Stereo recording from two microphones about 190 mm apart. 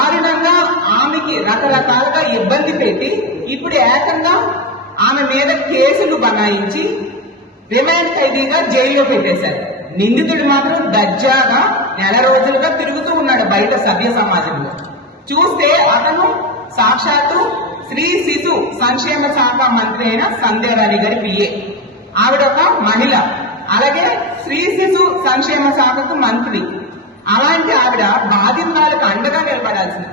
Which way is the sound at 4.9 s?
55° right (ahead or behind).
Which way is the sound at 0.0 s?
55° right (ahead or behind).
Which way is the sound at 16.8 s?
55° right (ahead or behind).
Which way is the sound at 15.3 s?
55° right (ahead or behind).